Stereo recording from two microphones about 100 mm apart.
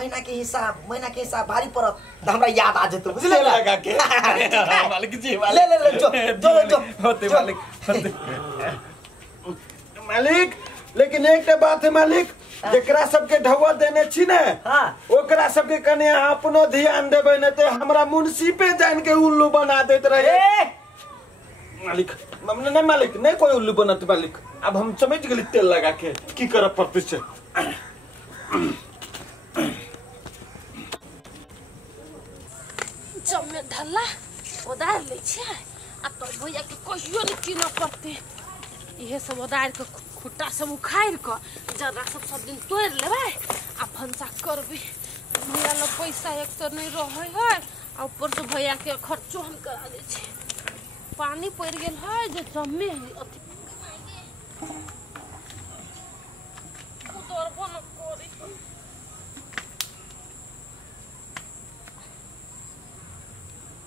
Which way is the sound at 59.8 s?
Centre (ahead or behind).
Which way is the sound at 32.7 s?
5° right (ahead or behind).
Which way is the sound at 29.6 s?
20° left (ahead or behind).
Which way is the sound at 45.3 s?
25° left (ahead or behind).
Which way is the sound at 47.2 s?
Centre (ahead or behind).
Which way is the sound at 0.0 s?
Centre (ahead or behind).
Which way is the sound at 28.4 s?
20° left (ahead or behind).